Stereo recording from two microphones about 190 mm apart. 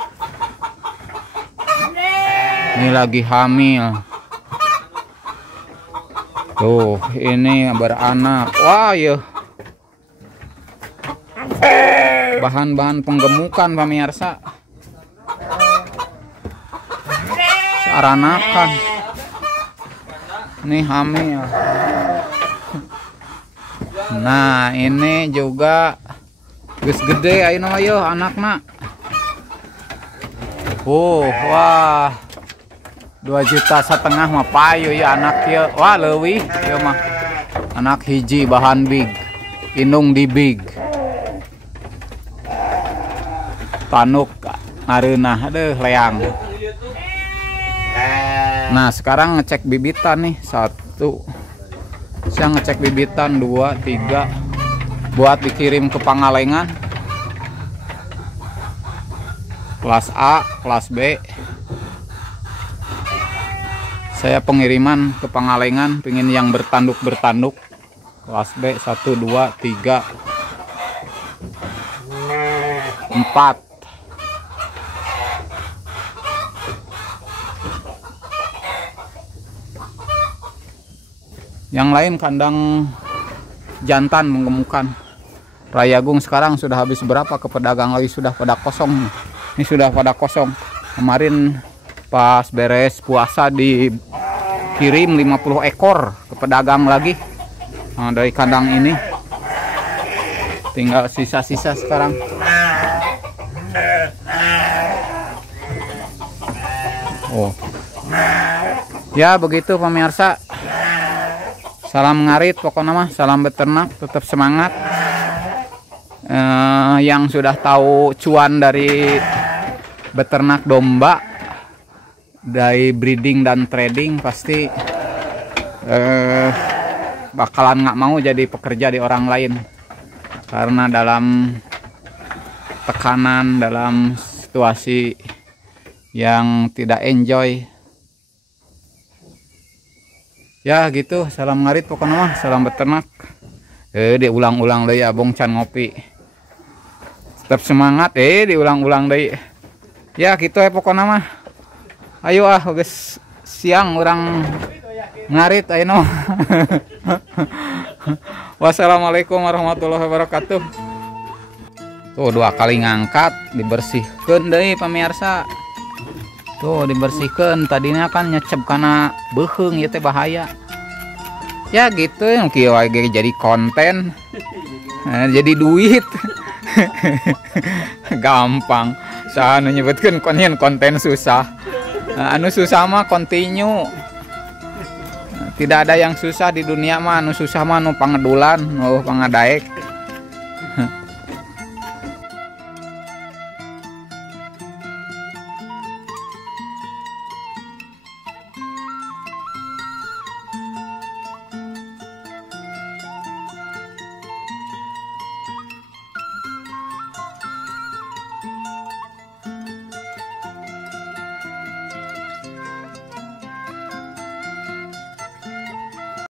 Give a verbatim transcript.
Ini lagi hamil. Tuh, ini beranak. Wah, ya. Bahan-bahan penggemukan pemirsa. Saranakan. Ini hamil. Nah, ini juga geus gede ayeuna ayo anakna. Oh, wah. dua juta setengah mah payu ya anak ya. Wah, leuwih ya mah. Anak hiji bahan big. Indung di big. Tanuk ngareunah aduh leang. Nah, sekarang ngecek bibitan nih. Satu. Saya ngecek bibitan dua, tiga buat dikirim ke Pangalengan. Kelas A, kelas B. Saya pengiriman ke Pangalengan, pengen yang bertanduk-bertanduk. Kelas B satu, dua, tiga, empat. Yang lain kandang jantan menggemukan. Rayagung sekarang sudah habis berapa ke pedagang lagi, sudah pada kosong. Ini sudah pada kosong. Kemarin pas beres puasa dikirim lima puluh ekor ke pedagang lagi. Nah, dari kandang ini tinggal sisa-sisa sekarang. Oh. Ya begitu pemirsa. Salam ngarit pokoknya mah, salam beternak, tetap semangat. Eh, yang sudah tahu cuan dari beternak domba, dari breeding dan trading pasti eh, bakalan nggak mau jadi pekerja di orang lain, karena dalam tekanan, dalam situasi yang tidak enjoy. Ya gitu, salam ngarit pokoknya mah, salam beternak. Eh diulang-ulang deh abong can ngopi. Tetap semangat, eh diulang-ulang deh. Ya gitu ya pokoknya mah. Ayo ah guys, siang orang ngarit ayo no. Wassalamualaikum warahmatullahi wabarakatuh. Tuh dua kali ngangkat, dibersihkan deh pemirsa. Tuh dibersihkan, tadinya kan nyecep karena beheung ya teh bahaya. Ya gitu yang kieu jadi konten. Nah, jadi duit. Gampang. Saya nyebutkan konten konten susah. Nah, anu susah mah continue. Tidak ada yang susah di dunia mah, anu susah mah anu pangedulan, nu pangadaek.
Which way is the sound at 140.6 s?
5° right (ahead or behind).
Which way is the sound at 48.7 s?
15° left (ahead or behind).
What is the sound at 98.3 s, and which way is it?
Speech, 15° left (ahead or behind).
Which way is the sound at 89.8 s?
20° right (ahead or behind).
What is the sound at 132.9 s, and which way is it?
Speech, 5° right (ahead or behind).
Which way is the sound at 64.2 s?
Centre (ahead or behind).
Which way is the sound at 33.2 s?
Centre (ahead or behind).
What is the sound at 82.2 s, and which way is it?
Speech, 40° right (ahead or behind).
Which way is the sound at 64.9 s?
5° left (ahead or behind).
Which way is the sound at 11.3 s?
10° left (ahead or behind).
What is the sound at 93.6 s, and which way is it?
Speech, 5° left (ahead or behind).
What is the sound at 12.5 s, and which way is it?
Speech, 30° right (ahead or behind).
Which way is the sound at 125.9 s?
15° right (ahead or behind).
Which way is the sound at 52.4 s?
15° left (ahead or behind).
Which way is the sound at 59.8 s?
Centre (ahead or behind).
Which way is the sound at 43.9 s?
Centre (ahead or behind).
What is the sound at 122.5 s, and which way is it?
Speech, 15° right (ahead or behind).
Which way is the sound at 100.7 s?
5° right (ahead or behind).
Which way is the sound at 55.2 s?
5° left (ahead or behind).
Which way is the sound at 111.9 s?
5° right (ahead or behind).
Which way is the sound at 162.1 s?
Centre (ahead or behind).